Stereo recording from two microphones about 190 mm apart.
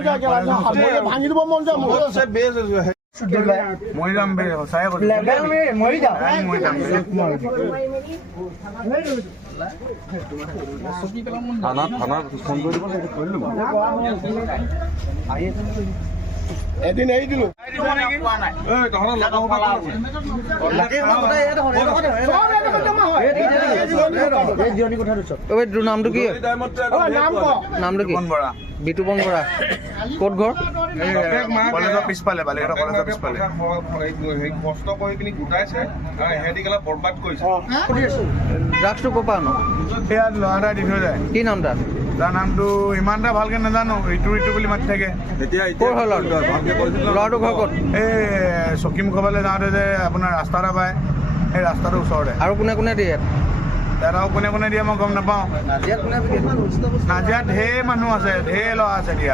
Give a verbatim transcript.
ভাঙি দিব মন যায় মৰি যাম বে সঁচাই মৰি যাম মৰি যাম থানা থানা ফোন কৰি দিব কৰিলো এদিন এৰি দিলো নামটো কি নামটো কি বিতুপন বৰা ক'ত ঘৰ কলেজৰ পিছফালে বালিঘাট কলেজৰ পিছফালে কষ্ট কৰি পিনি গোটাইছে সিহঁতি গেলা বৰবাদ কৰিছে ড্ৰাগছটো ক'ৰ পৰা আনো সেয়া ল'ৰা এটা দি থৈ যায় কি নাম তাত তাৰ নামটো ইমান এটা ভালকে নাজানো ইটো ইটো বুলি মাতি থাকে এতিয়া ক'ৰ হয় ল'ৰাটো ঘৰ ক'ত এই চকীমুখৰ যাওঁতে যে আপোনাৰ ৰাস্তা এটা পায় সেই ৰাস্তাটোৰ ওচৰতে আৰু কোনে কোনে দিয়ে আৰু কোনে কোনে দিয়ে মই গম নাপাওঁ নাজিৰাত ঢেৰ মানুহ আছে ঢেৰ ল'ৰা আছে দিয়া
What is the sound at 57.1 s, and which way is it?
Speech, centre (ahead or behind).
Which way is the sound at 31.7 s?
Centre (ahead or behind).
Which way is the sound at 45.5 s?
15° left (ahead or behind).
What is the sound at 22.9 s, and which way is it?
Chatter, 35° right (ahead or behind).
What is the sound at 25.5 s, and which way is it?
Speech, centre (ahead or behind).